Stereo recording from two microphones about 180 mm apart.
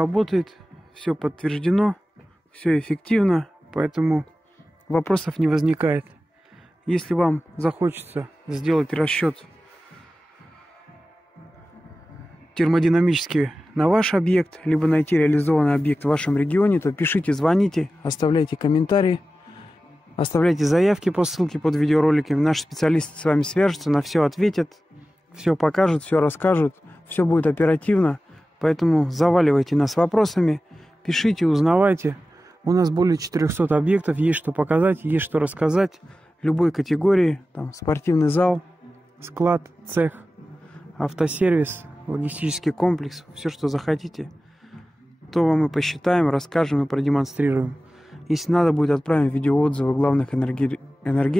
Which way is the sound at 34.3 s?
10° right (ahead or behind).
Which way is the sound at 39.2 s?
15° right (ahead or behind).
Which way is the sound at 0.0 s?
Centre (ahead or behind).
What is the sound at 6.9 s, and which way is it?
Speech, 5° left (ahead or behind).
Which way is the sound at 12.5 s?
Centre (ahead or behind).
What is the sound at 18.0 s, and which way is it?
Speech, 25° left (ahead or behind).